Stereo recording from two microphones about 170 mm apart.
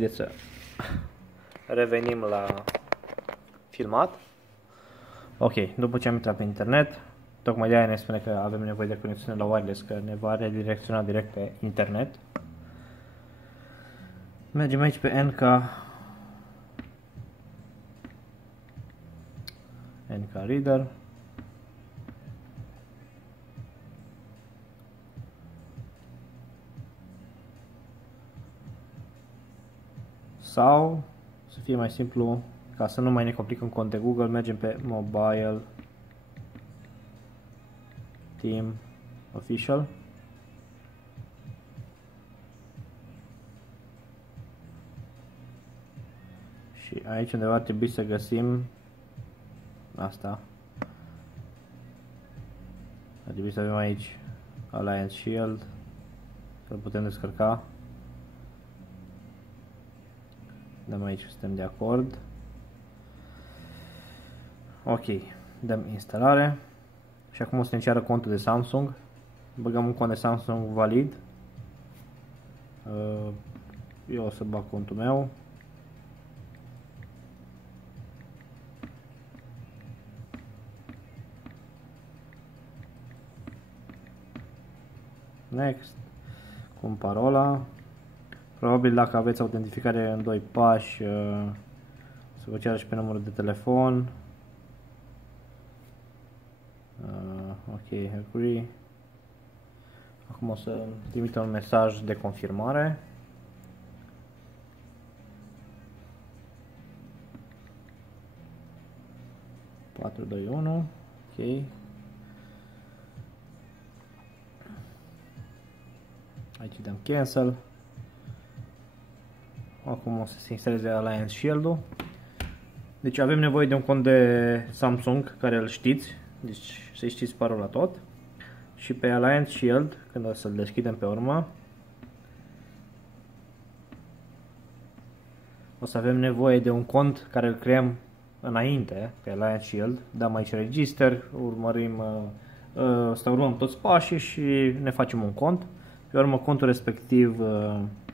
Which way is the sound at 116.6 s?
25° left (ahead or behind).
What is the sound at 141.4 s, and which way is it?
Speech, 25° left (ahead or behind).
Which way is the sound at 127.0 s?
5° left (ahead or behind).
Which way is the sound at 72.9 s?
15° left (ahead or behind).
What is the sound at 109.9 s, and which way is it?
Speech, 25° left (ahead or behind).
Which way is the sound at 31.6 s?
25° left (ahead or behind).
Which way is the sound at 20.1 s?
10° left (ahead or behind).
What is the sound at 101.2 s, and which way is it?
A man's voice, 15° left (ahead or behind).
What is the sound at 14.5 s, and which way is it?
Speech, 20° left (ahead or behind).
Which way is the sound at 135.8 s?
10° left (ahead or behind).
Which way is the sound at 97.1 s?
25° left (ahead or behind).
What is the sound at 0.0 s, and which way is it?
A man's voice, 5° left (ahead or behind).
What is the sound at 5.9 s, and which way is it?
A man's voice, 20° left (ahead or behind).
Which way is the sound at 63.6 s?
15° left (ahead or behind).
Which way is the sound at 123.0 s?
10° left (ahead or behind).